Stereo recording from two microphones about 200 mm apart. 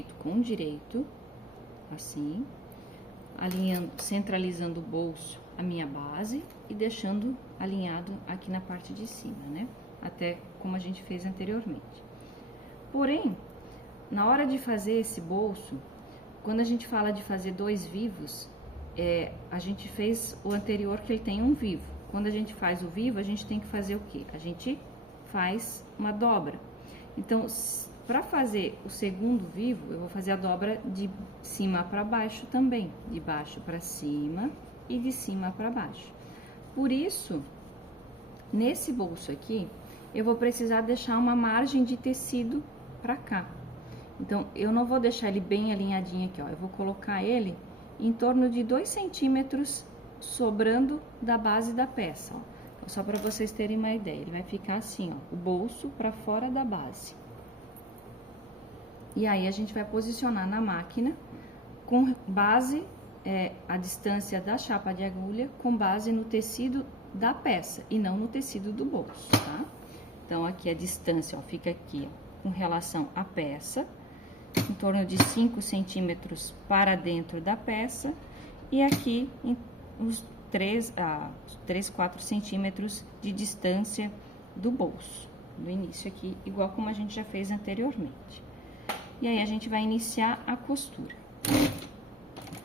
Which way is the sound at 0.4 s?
40° left (ahead or behind).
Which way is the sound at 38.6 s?
50° left (ahead or behind).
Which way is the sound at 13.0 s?
45° left (ahead or behind).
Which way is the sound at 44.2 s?
50° left (ahead or behind).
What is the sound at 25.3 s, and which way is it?
A woman's voice, 45° left (ahead or behind).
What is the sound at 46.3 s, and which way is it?
A woman's voice, 50° left (ahead or behind).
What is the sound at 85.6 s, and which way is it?
Speech, 40° left (ahead or behind).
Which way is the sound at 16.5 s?
45° left (ahead or behind).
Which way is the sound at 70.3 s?
40° left (ahead or behind).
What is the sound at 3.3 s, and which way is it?
A woman's voice, 40° left (ahead or behind).